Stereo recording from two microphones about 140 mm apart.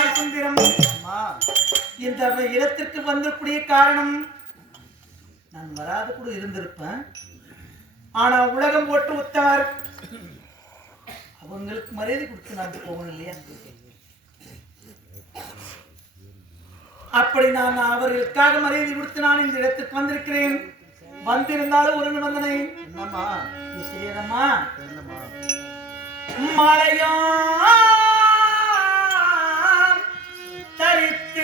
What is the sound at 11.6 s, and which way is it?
Speech, 5° right (ahead or behind).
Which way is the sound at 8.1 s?
5° right (ahead or behind).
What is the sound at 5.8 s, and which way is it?
Speech, 5° right (ahead or behind).